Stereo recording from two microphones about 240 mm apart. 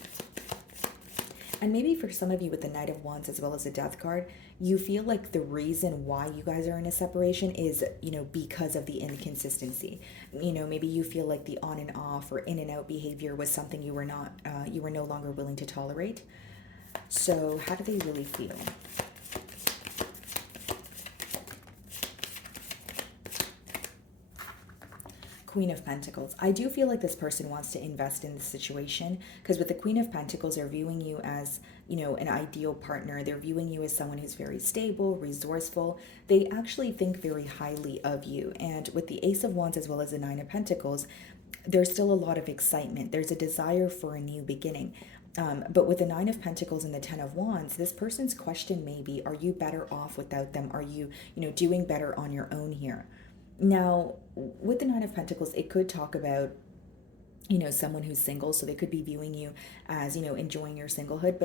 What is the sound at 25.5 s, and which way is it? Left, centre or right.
Speech, left.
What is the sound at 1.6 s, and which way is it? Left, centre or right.
Speech, left.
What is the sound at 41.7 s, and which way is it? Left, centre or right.
Speech, left.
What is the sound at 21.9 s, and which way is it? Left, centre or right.
Shuffling cards, left.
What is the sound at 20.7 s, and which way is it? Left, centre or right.
Chopping, left.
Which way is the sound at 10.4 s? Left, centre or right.
Left.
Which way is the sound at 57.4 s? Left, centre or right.
Left.